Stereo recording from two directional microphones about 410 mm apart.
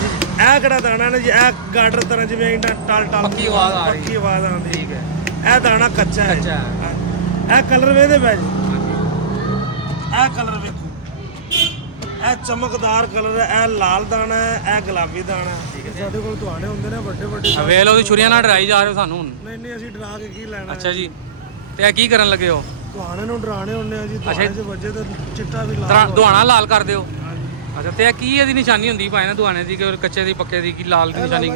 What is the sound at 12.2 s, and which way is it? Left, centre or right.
Speech, centre.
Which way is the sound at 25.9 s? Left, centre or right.
Centre.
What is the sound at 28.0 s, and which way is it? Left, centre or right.
Speech, right.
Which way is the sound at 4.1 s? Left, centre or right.
Right.